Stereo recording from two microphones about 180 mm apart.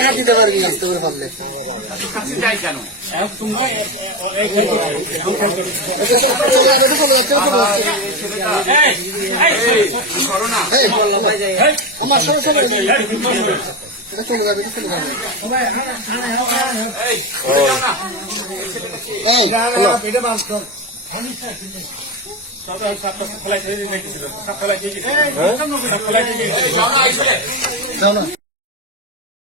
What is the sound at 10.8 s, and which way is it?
Speech, 55° right (ahead or behind).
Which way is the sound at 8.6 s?
45° right (ahead or behind).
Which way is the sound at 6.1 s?
60° right (ahead or behind).